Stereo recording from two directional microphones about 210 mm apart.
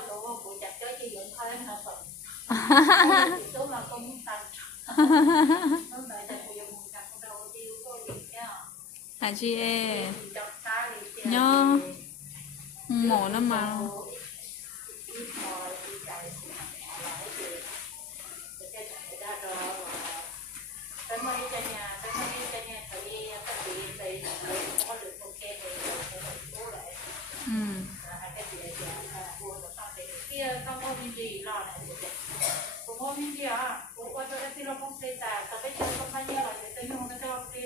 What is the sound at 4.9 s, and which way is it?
Laughter, 20° left (ahead or behind).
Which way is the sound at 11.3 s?
35° left (ahead or behind).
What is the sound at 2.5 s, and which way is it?
Laughter, 15° left (ahead or behind).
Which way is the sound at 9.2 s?
30° left (ahead or behind).